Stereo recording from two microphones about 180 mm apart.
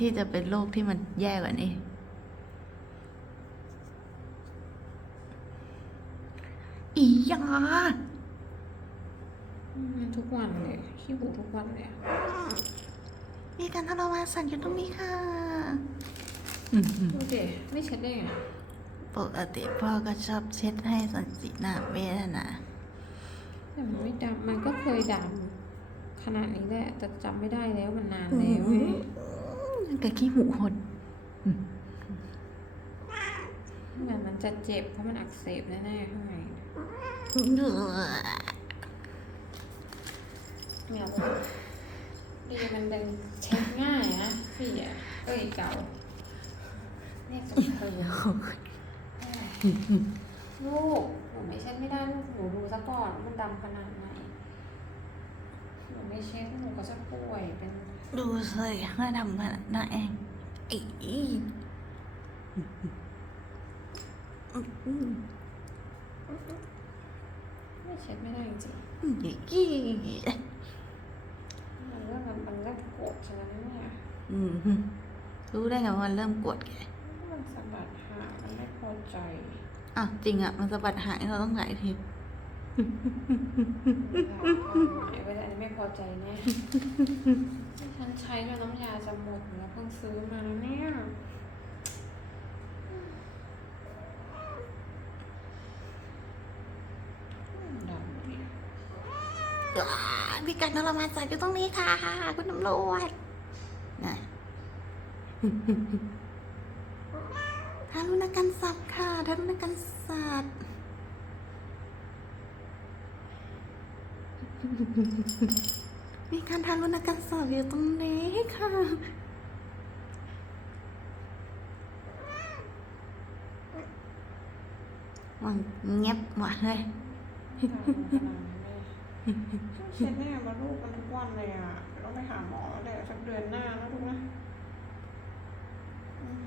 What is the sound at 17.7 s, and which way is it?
A woman's voice, 55° left (ahead or behind).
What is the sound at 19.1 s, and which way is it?
A woman's voice, 5° right (ahead or behind).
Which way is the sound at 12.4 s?
5° left (ahead or behind).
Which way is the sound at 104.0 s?
10° left (ahead or behind).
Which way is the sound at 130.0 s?
10° left (ahead or behind).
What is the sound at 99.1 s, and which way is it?
Cat, 30° left (ahead or behind).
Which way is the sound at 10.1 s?
55° left (ahead or behind).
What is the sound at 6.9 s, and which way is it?
A woman's voice, 5° right (ahead or behind).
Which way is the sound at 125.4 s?
15° left (ahead or behind).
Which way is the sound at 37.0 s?
5° left (ahead or behind).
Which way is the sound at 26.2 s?
55° left (ahead or behind).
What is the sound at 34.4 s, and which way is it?
A woman's voice, 50° left (ahead or behind).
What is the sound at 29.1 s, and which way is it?
Dog, centre (ahead or behind).